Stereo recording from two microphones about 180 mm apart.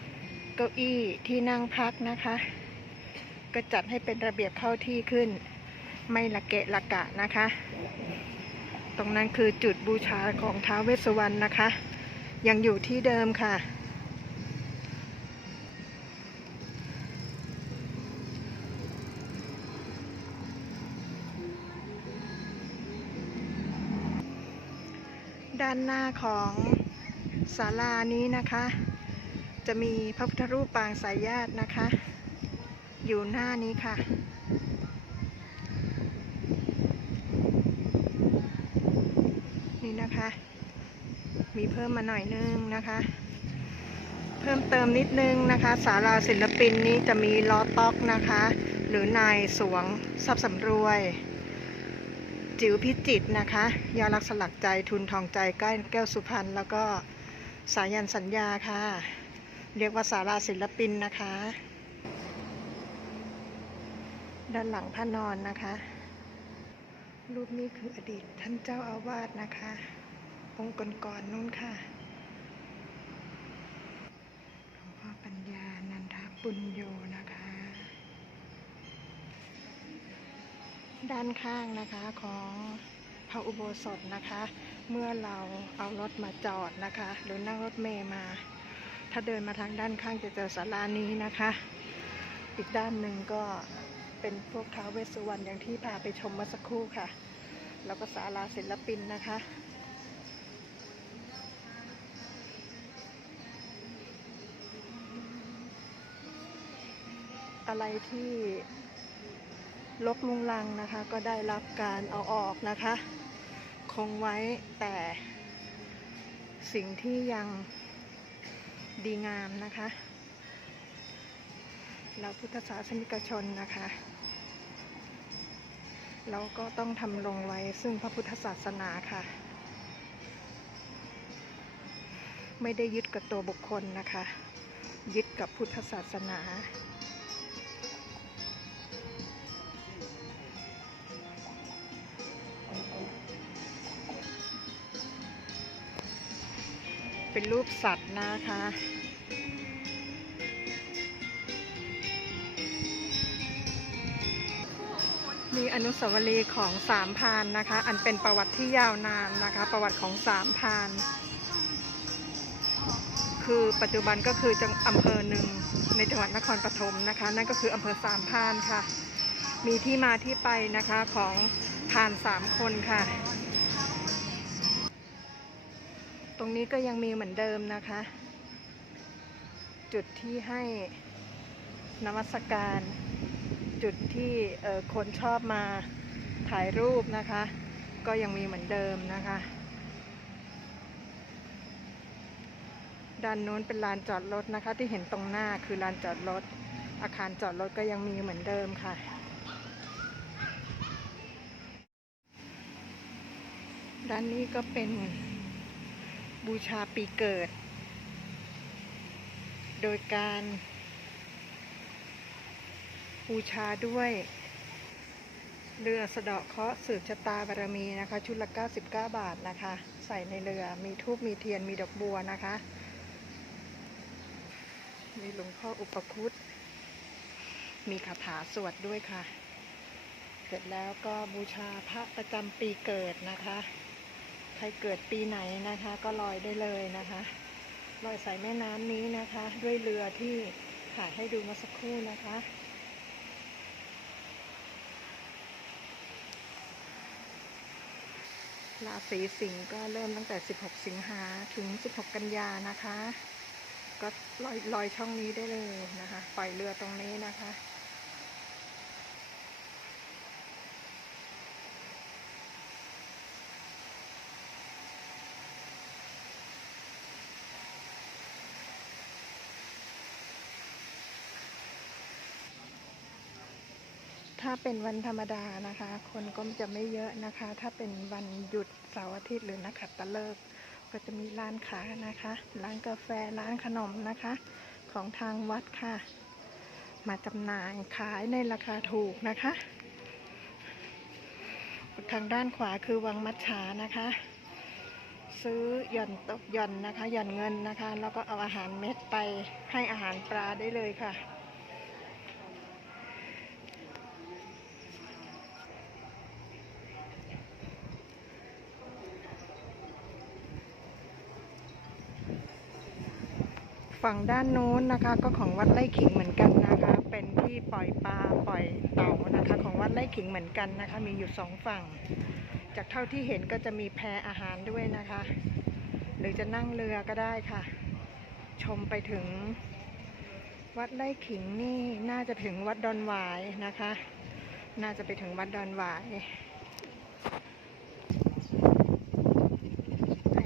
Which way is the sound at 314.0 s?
5° left (ahead or behind).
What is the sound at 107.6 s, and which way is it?
Speech, 5° right (ahead or behind).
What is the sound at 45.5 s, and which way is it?
Speech, centre (ahead or behind).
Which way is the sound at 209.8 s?
5° left (ahead or behind).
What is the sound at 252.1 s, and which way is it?
Speech, centre (ahead or behind).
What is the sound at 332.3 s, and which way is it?
A woman's voice, centre (ahead or behind).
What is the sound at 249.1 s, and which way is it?
Speech, centre (ahead or behind).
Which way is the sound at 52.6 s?
5° left (ahead or behind).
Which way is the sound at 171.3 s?
10° right (ahead or behind).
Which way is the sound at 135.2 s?
15° left (ahead or behind).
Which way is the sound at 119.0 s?
Centre (ahead or behind).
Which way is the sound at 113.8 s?
5° left (ahead or behind).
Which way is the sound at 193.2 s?
Centre (ahead or behind).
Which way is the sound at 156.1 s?
10° right (ahead or behind).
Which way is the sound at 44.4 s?
5° left (ahead or behind).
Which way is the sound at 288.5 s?
20° left (ahead or behind).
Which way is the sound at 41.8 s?
5° left (ahead or behind).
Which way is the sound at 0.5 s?
Centre (ahead or behind).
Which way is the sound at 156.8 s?
10° left (ahead or behind).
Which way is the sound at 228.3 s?
5° left (ahead or behind).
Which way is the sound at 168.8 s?
20° right (ahead or behind).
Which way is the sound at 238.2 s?
20° left (ahead or behind).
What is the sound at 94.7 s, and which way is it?
Speech, 5° left (ahead or behind).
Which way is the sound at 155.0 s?
10° right (ahead or behind).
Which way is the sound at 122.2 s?
5° left (ahead or behind).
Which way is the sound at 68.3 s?
Centre (ahead or behind).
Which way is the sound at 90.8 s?
Centre (ahead or behind).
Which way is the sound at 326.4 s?
5° right (ahead or behind).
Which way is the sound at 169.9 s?
5° left (ahead or behind).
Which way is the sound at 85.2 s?
5° left (ahead or behind).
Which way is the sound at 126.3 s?
5° left (ahead or behind).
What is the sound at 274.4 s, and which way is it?
A woman's voice, centre (ahead or behind).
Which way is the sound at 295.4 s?
15° left (ahead or behind).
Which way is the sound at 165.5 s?
15° right (ahead or behind).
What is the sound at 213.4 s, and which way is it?
Speech, centre (ahead or behind).